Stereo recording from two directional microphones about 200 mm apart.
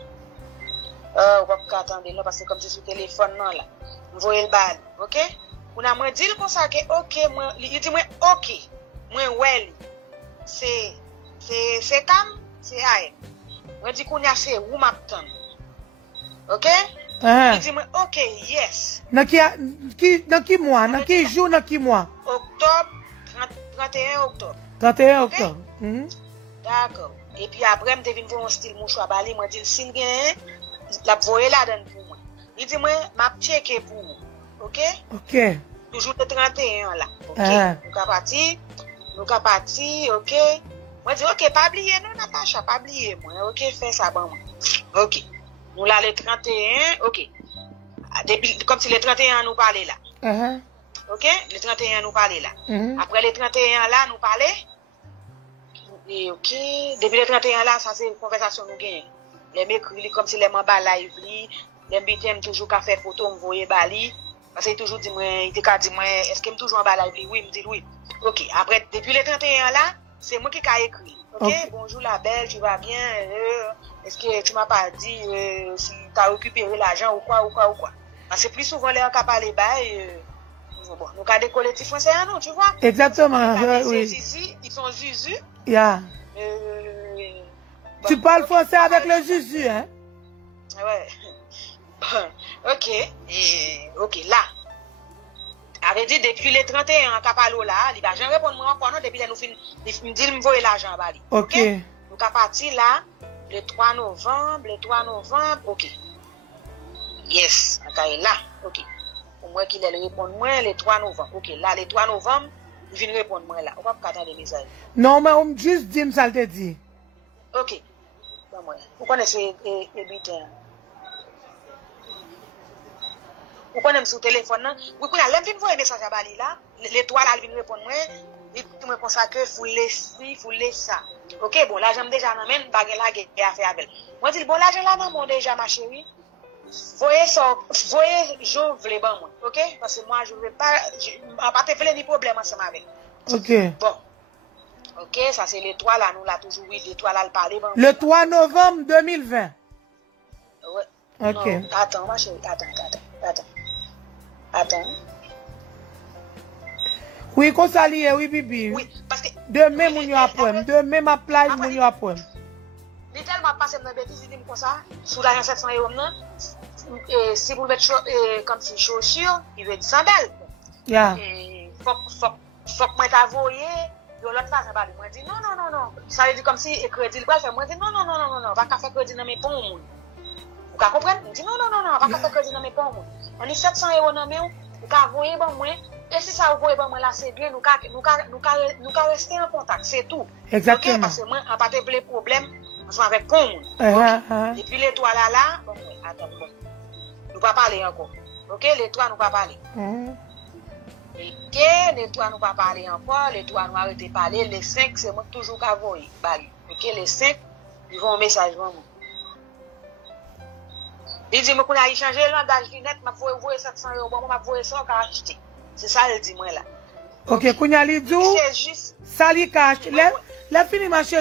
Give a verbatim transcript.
Euh, on va attendre là parce que comme je suis sur téléphone non là. M'voyer le bal, OK? On a moi dire comme ça que OK, moi il dit moi OK. Moi well. C'est c'est c'est calme, c'est aïe. Moi dit qu'on a c'est où m'attend. OK? Uh-huh. Il dit moi OK, yes. Dans qui qui dans qui mois, dans qui jour, dans qui mois? Octobre, trente et un octobre. trente et un octobre. Okay? Mm-hmm. D'accord. Et puis après me devine voir un style mouchoir balé, moi dit s'il gagne, la voyer là dedans pour moi. Il dit moi m'a checker pour vous. OK? OK. Toujours le trente et un là. OK. Uh-huh. Nous ca parti, nous ca parti, OK. Moi dit OK, pas oublier non Natacha, pas oublier moi. OK, fais ça bon moi. OK. Nous là le trente et un, OK. Depuis comme si le trente et un nous parler là. Uh-huh. OK, le trente et un nous parler là. Uh-huh. Après le trente et un là nous parler. Et OK, depuis le trente et un là ça c'est une conversation nous gagne. Les m'écrit comme si les m'ba live li, les m'bitem toujours qu'a faire photo m'voyer bali parce qu'il toujours dit moi il te ka dit moi est-ce que me toujours en bas live li? Oui, me dit oui. OK, après depuis le trente et un là, c'est moi qui a écrit. OK, okay. Bonjour la belle, tu vas bien? Euh, est-ce que tu m'as pas dit euh, si tu as récupéré l'argent ou quoi ou quoi ou quoi? Parce que plus souvent les gens qui parlent bas euh, bon, nous avons des collectifs français non, tu vois? Exactement. Euh, oui. Zizi, ils sont Zuzu. Yeah. Euh, bon, tu parles français avec le Zuzu, hein? Ouais. Bon, OK. Et OK, là. Avait dit depuis les trente et un capalo là, il va jamais répondre moi encore non depuis nous fin il dit me voyer l'argent bali. OK. Nous ca parti là le trois novembre, le trois novembre, OK. Yes, on est là. OK. Pour moi qu'il allait répondre moi le trois novembre. OK, là le trois novembre, il vient répondre moi là. On va pas attendre les messages. Non, mais on juste dit ça te dit. OK. Bon moi. Vous connaissez et bitin. Vous connaissez sur téléphone non? Oui, quand elle vient voir un message à Bali là, l'étoile elle vient répondre moi, il me pense que faut laisser, faut laisser ça. OK, bon là j'aime déjà n'amène pas la guerre à faire avec. Moi dis bon là j'ai là non mon déjà ma chérie. Voyez ça, voyez je voulais bon moi. OK? Parce que moi je veux pas en pas te faire ni problème ensemble avec. OK. Bon. OK, ça c'est l'étoile là nous là toujours oui, l'étoile là le parler bon. Le trois novembre deux mille vingt. Ouais. OK. Non, attends ma chérie, attends, attends, attends. Attends. Oui, qu'on s'allie, oui, bibi. Oui, parce que. Demain, mon yo après. Demain, ma plage, mon yo après. Il tellement passé dans bêtise, il dit comme ça. Sous l'argent sept cents euros, et si vous mettez comme si chaussures, il veut dire cent balles. Yeah. Et faut, faut, faut que moi t'avoyer, et l'autre là, ça va lui. Moi, dit non, non, non, non. Ça veut dire comme si, et crédit le bras, moi, dit non, non, non, non, non, pas qu'à faire crédit dans mes ponts. Vous comprenez? On dit non, non, non, non, pas qu'à faire crédit dans mes ponts. On dit sept cents euros dans mes ponts, vous voyez bon moi, et si ça vous voyez bon moi là, c'est bien, nous nous nous nous rester en contact, c'est tout. Exactement. OK, parce que moi, on pas de problème, on soit avec pont. Et puis les trois là, là, bon, attends, bon. Nous pas parler encore. OK, les trois nous pas parler. OK, les trois nous pas parler encore, les trois nous arrêter de parler, les cinq, c'est moi toujours qu'à voyer. OK, les cinq, ils vont un message pour moi. Il dit, moi, qu'on a échangé le langage net, m'a faut voir sept cents euros, bon, m'a voir ça, qu'on a acheté. C'est ça, il dit, moi, là. OK, qu'on a dit, c'est juste. Ça, il cache. La fini, ma chérie.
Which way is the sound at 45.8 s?
50° right (ahead or behind).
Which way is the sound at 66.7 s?
35° right (ahead or behind).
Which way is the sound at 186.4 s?
30° right (ahead or behind).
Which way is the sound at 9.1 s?
55° right (ahead or behind).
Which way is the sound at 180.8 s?
20° right (ahead or behind).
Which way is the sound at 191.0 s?
30° right (ahead or behind).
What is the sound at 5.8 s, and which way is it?
Speech, 25° right (ahead or behind).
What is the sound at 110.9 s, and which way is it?
A man's voice, 20° right (ahead or behind).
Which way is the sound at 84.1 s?
20° right (ahead or behind).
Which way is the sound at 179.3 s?
20° right (ahead or behind).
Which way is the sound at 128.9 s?
25° right (ahead or behind).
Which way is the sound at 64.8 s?
20° right (ahead or behind).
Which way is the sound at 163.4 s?
30° right (ahead or behind).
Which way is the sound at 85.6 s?
Centre (ahead or behind).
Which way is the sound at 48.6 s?
50° right (ahead or behind).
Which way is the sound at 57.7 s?
35° right (ahead or behind).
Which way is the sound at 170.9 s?
5° left (ahead or behind).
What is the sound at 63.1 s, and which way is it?
Speech, 40° right (ahead or behind).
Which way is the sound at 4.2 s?
25° right (ahead or behind).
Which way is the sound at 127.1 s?
35° right (ahead or behind).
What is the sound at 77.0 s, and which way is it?
Speech, 45° right (ahead or behind).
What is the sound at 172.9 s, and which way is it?
Speech, 35° right (ahead or behind).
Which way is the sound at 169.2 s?
50° right (ahead or behind).